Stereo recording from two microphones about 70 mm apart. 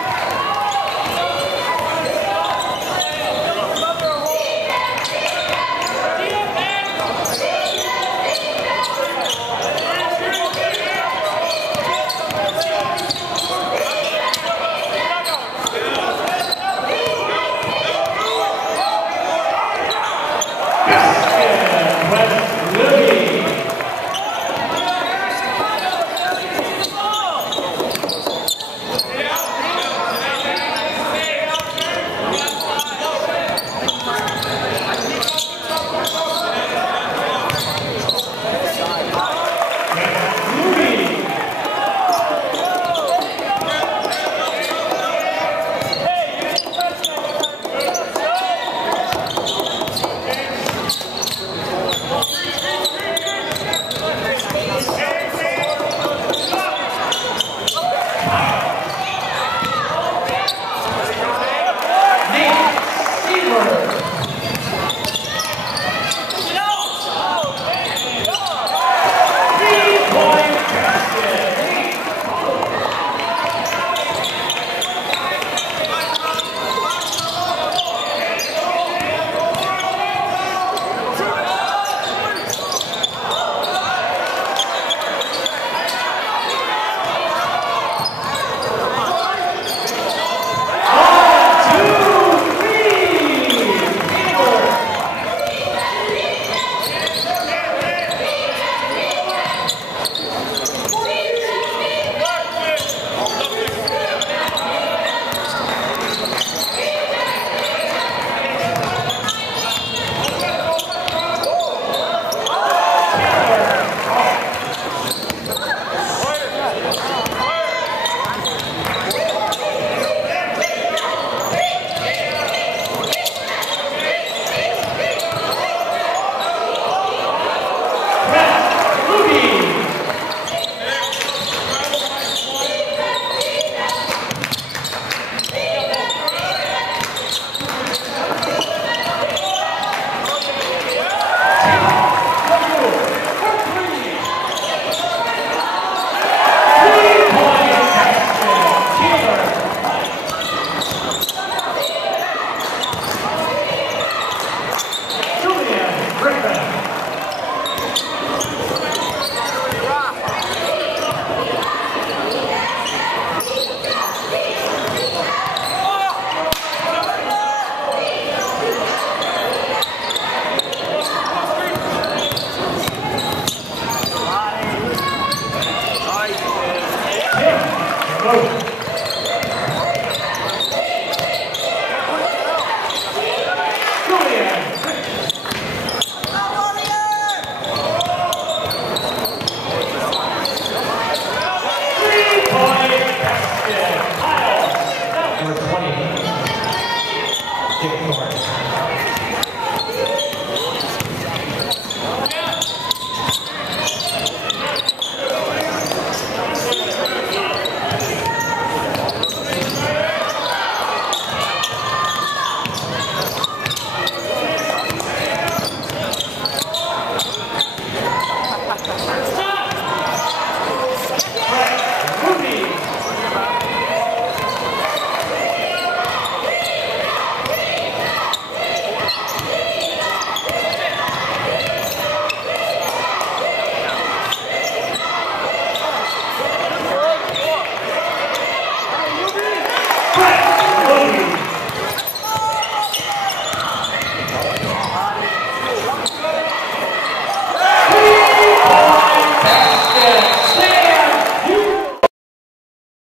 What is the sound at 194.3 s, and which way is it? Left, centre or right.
Basketball bounce, centre.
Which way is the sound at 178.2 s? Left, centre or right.
Centre.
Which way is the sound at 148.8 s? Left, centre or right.
Centre.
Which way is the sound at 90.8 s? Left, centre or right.
Centre.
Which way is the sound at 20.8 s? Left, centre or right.
Centre.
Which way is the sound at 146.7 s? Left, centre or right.
Centre.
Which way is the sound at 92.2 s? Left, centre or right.
Centre.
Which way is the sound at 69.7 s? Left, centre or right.
Centre.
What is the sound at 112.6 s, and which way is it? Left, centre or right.
Basketball bounce, left.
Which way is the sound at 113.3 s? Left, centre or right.
Centre.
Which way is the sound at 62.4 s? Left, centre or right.
Centre.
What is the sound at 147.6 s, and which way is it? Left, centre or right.
Run, centre.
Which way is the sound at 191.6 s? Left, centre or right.
Left.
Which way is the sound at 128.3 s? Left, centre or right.
Centre.